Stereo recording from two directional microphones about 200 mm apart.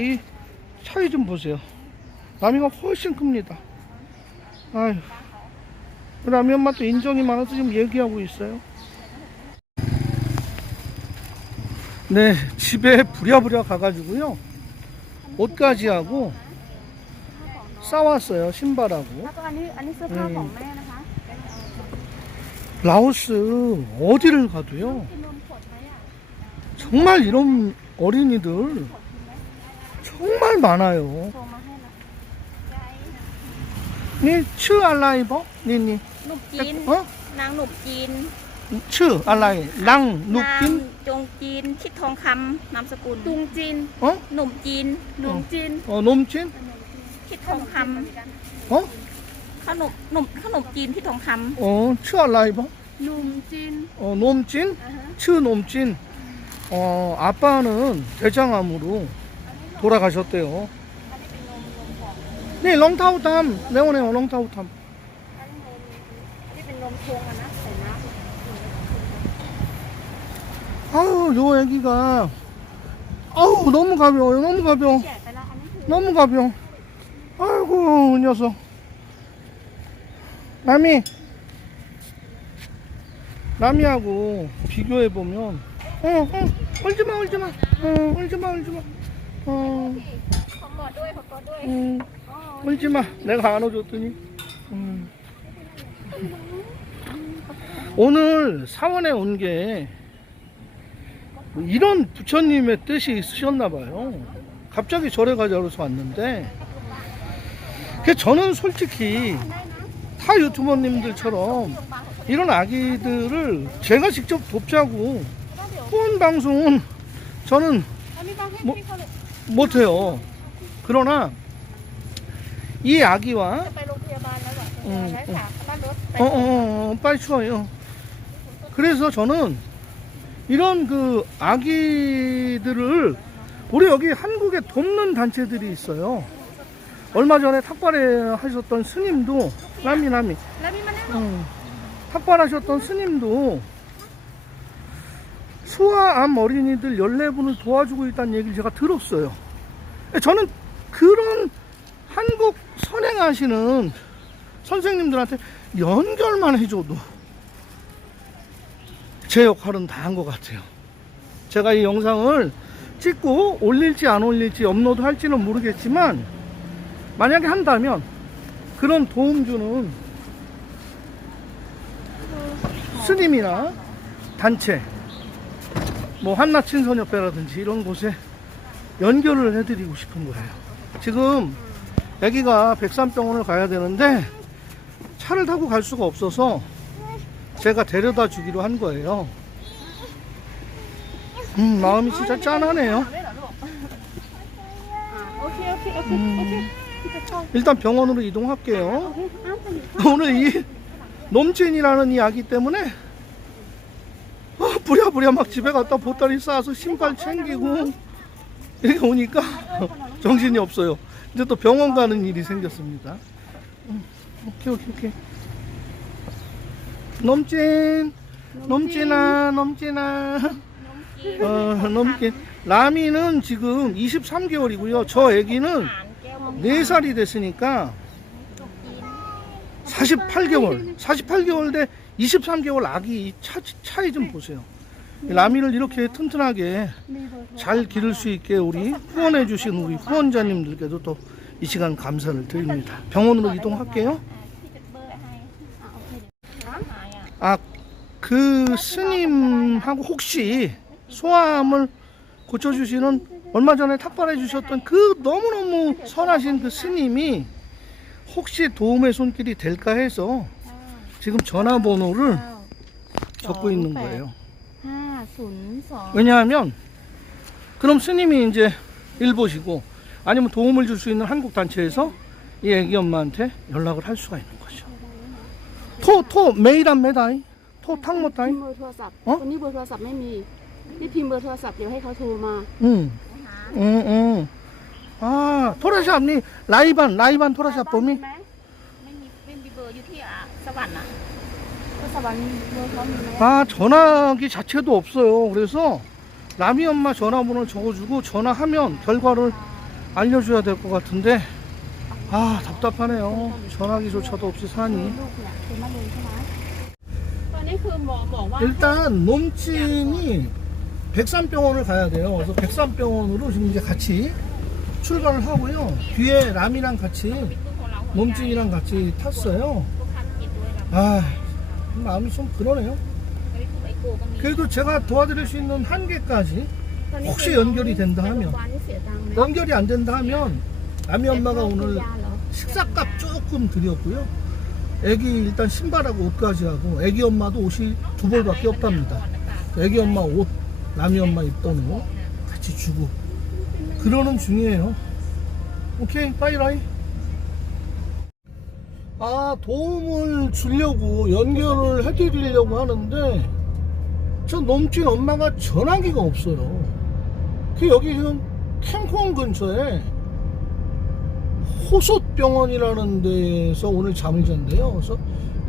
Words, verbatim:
이 차이 좀 보세요. 라미가 훨씬 큽니다. 아휴, 라미 엄마 또 인정이 많아서 지금 얘기하고 있어요. 네, 집에 부랴부랴 가가지고요, 옷가지 하고 싸왔어요. 신발하고. 네. 라오스 어디를 가도요, 정말 이런 어린이들 정말 많아요. 니ชื่ออะไรบ่นี่นี่นุกจีนนางนุกจีนชื่ออะไรนางนุกจีนจงจีนชิดทองคำนามสกุลตุงจีนอ๋อหนุ่มจีนหนุ่มจีนอ๋อหนุ่มจีนชิดทองคำอ๋อขนมหนุ่มขนมจีนที่ทองคำอ๋อชื่ออะไรบ่หนุ่มจีนอ๋อหนุ่มจีนชื่อหนุ่มจีน어 아빠는 대장암으로 돌아가셨대요. 네, 롱타우탐. 네오네오 롱타우탐. 아우, 요 애기가 아우 너무 가벼워요. 너무 가벼워. 너무 가벼워. 아이고, 이 녀석. 라미. 라미하고 비교해보면 어, 어, 울지마, 울지마. 어, 울지마, 울지마. 어, 음, 울지마. 내가 안아줬더니. 음. 오늘 사원에 온 게 이런 부처님의 뜻이 있으셨나봐요. 갑자기 절에 가자고 해서 왔는데, 저는 솔직히 타 유튜버님들처럼 이런 아기들을 제가 직접 돕자고 후원 방송은 저는 뭐, 못해요. 그러나 이 아기와 음, 어, 어, 어, 빨리 추워요. 그래서 저는 이런 그 아기들을 우리 여기 한국에 돕는 단체들이 있어요. 얼마 전에 탁발에 하셨던 스님도 라미 라미 음, 탁발하셨던 스님도 소아암 어린이들 열네 분을 도와주고 있다는 얘기를 제가 들었어요. 저는 그런 한국 선행하시는 선생님들한테 연결만 해줘도 제 역할은 다 한 것 같아요. 제가 이 영상을 찍고 올릴지 안 올릴지 업로드 할지는 모르겠지만, 만약에 한다면 그런 도움 주는 스님이나 단체, 뭐 한나친선협회라든지 이런 곳에 연결을 해드리고 싶은 거예요. 지금 애기가 백산병원을 가야 되는데 차를 타고 갈 수가 없어서 제가 데려다 주기로 한 거예요. 음, 마음이 진짜 짠하네요. 음, 일단 병원으로 이동할게요. 오늘 이 놈진이라는 이 아기 때문에 어, 부랴부랴 막 집에 갔다 보따리 싸서 신발 챙기고 이렇게 오니까 정신이 없어요. 이제 또 병원 가는 일이 생겼습니다. 음, 오케이 오케이 오케이. 놈진, 놈진아, 놈진아. 어, 놈진. 라미는 지금 이십삼 개월이고요. 저 애기는 네 살이 됐으니까 사십팔 개월. 사십팔 개월 대 이십삼 개월 아기 차, 차이 좀 보세요. 라미를 이렇게 튼튼하게 잘 기를 수 있게 우리 후원해 주신 우리 후원자님들께도 또 이 시간 감사를 드립니다. 병원으로 이동할게요. 아, 그 스님하고 혹시 소아암을 고쳐주시는 얼마 전에 탁발해 주셨던 그 너무너무 선하신 그 스님이 혹시 도움의 손길이 될까 해서 지금 전화번호를 적고 있는 거예요. 왜냐하면 그럼 스님이 이제 일 보시고 아니면 도움을 줄 수 있는 한국 단체에서 이 애기 엄마한테 연락을 할 수가 있는 거죠. 토, 토, 매일 안 매다이? 토, 탕 못다이? 어? 응. 응, 응. 아, 토라샵 니 라이반, 라이반 토라샵 봄이? 아, 전화기 자체도 없어요. 그래서 라미 엄마 전화번호를 적어주고 전화하면 결과를 알려줘야 될 것 같은데 아, 답답하네요. 전화기조차도 없이 사니. 일단 놈친이 백삼병원을 가야 돼요. 그래서 백삼병원으로 지금 이제 같이 출발을 하고요. 뒤에 람이랑 같이 놈친이랑 같이 탔어요. 아, 마음이 좀 그러네요. 그래도 제가 도와드릴 수 있는 한계까지 혹시 연결이 된다 하면, 연결이 안 된다 하면 라미 엄마가 오늘 식사값 조금 드렸고요. 애기 일단 신발하고 옷까지 하고, 애기 엄마도 옷이 두 벌밖에 없답니다. 애기 엄마 옷, 라미 엄마 입던 옷 같이 주고 그러는 중이에요. 오케이, 빠이라이. 아, 도움을 주려고 연결을 해드리려고 하는데 저 놈친 엄마가 전화기가 없어요. 그 여기 지금 캠콘 근처에 호솥병원이라는 데서 오늘 잠을 잔대요. 그래서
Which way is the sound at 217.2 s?
5° left (ahead or behind).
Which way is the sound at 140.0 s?
10° right (ahead or behind).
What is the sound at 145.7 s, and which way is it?
Speech, 15° right (ahead or behind).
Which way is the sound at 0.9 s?
Centre (ahead or behind).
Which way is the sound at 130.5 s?
5° right (ahead or behind).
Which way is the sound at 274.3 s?
5° left (ahead or behind).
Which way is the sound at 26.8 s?
5° left (ahead or behind).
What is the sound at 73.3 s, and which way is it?
Speech, 25° left (ahead or behind).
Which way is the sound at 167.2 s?
10° right (ahead or behind).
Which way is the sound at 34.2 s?
5° left (ahead or behind).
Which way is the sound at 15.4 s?
5° left (ahead or behind).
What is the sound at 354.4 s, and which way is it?
Speech, 10° left (ahead or behind).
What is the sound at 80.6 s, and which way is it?
Speech, 15° left (ahead or behind).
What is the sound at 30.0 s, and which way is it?
Speech, 10° left (ahead or behind).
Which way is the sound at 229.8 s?
5° left (ahead or behind).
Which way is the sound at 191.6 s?
5° left (ahead or behind).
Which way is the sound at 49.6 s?
60° left (ahead or behind).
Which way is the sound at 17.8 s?
5° left (ahead or behind).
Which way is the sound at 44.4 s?
60° left (ahead or behind).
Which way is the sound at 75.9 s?
20° left (ahead or behind).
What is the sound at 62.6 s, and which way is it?
Speech, 5° left (ahead or behind).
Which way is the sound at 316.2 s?
15° left (ahead or behind).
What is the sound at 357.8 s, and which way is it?
Speech, 10° left (ahead or behind).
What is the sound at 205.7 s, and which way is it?
Speech, centre (ahead or behind).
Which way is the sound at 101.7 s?
Centre (ahead or behind).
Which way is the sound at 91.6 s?
10° left (ahead or behind).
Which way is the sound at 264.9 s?
25° left (ahead or behind).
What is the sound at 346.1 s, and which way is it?
Speech, 15° left (ahead or behind).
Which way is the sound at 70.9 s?
15° left (ahead or behind).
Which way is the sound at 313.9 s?
20° left (ahead or behind).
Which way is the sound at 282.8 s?
10° left (ahead or behind).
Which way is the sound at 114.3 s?
Centre (ahead or behind).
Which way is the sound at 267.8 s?
5° left (ahead or behind).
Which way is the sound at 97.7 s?
5° left (ahead or behind).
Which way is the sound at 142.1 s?
10° right (ahead or behind).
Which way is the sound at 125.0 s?
35° left (ahead or behind).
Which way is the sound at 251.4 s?
Centre (ahead or behind).